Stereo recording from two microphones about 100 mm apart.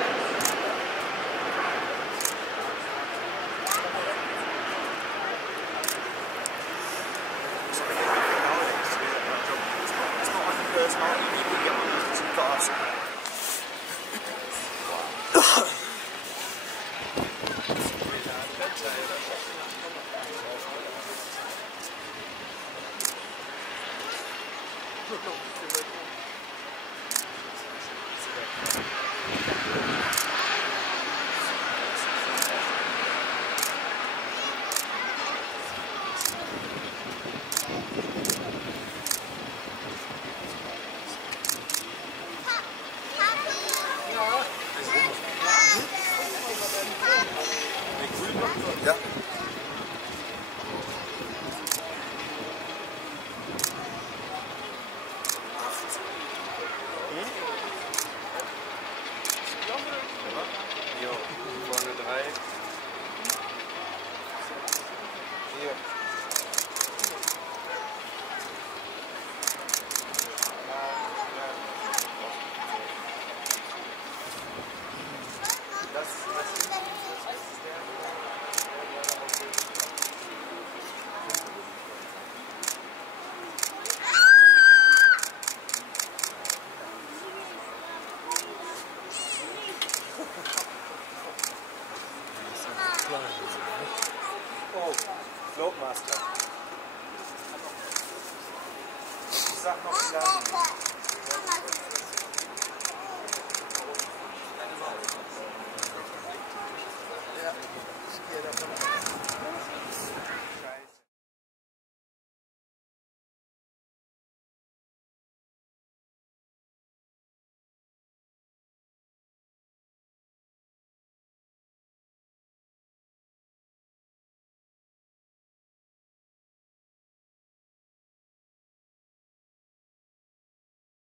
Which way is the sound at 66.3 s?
35° right (ahead or behind).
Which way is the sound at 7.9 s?
Centre (ahead or behind).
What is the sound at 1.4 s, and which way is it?
Bow-wow, centre (ahead or behind).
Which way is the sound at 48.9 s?
30° left (ahead or behind).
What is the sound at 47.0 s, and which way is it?
Music, 30° left (ahead or behind).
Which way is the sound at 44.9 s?
35° left (ahead or behind).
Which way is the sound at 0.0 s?
Centre (ahead or behind).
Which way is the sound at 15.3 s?
30° left (ahead or behind).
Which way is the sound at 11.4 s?
5° right (ahead or behind).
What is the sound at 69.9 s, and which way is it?
Mechanisms, 35° right (ahead or behind).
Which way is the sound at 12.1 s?
25° right (ahead or behind).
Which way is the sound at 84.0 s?
35° left (ahead or behind).